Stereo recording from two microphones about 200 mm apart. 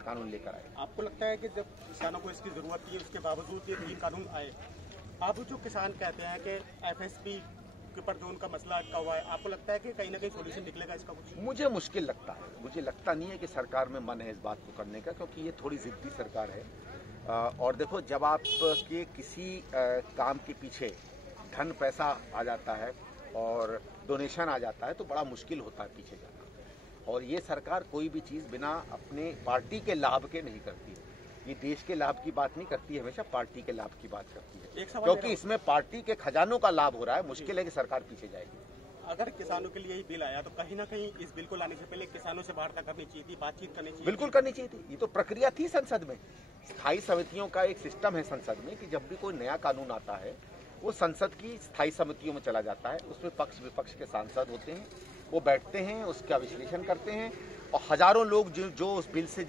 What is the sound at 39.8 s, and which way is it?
Speech, 30° right (ahead or behind).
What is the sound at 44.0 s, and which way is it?
A man's voice, 5° left (ahead or behind).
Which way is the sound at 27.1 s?
5° left (ahead or behind).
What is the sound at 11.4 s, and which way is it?
Speech, 10° left (ahead or behind).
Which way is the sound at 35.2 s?
5° left (ahead or behind).